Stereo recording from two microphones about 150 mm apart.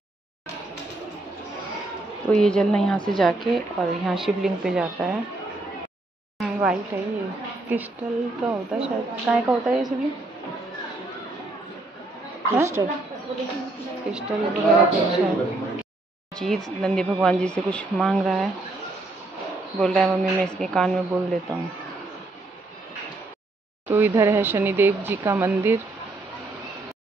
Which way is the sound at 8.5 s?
10° right (ahead or behind).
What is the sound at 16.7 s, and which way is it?
Speech, 5° left (ahead or behind).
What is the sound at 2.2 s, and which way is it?
Speech, 5° left (ahead or behind).